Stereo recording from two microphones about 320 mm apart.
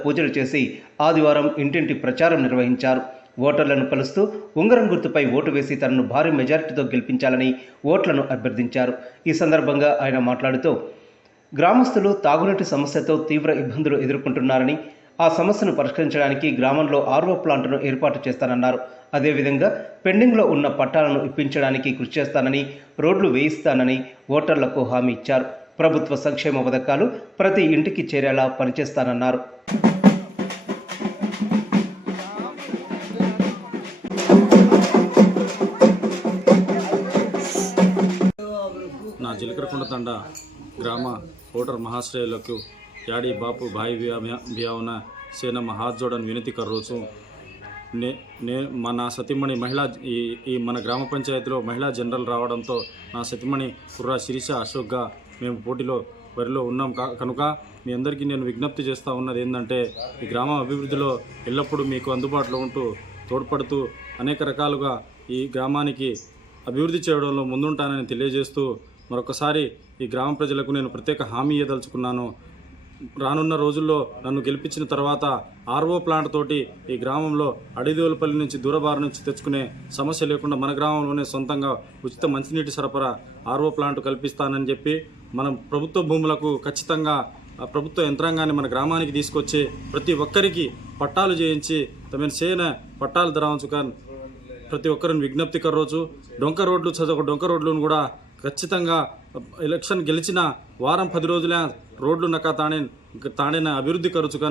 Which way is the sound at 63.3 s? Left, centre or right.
Centre.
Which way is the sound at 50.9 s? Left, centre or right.
Centre.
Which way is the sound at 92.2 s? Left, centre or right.
Centre.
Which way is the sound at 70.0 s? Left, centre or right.
Centre.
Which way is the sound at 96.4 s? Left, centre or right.
Centre.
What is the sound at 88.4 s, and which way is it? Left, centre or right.
A man's voice, centre.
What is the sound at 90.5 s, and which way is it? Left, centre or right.
Speech, centre.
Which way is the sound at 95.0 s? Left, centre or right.
Centre.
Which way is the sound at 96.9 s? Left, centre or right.
Centre.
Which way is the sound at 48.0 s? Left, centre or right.
Centre.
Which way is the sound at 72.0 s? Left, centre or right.
Centre.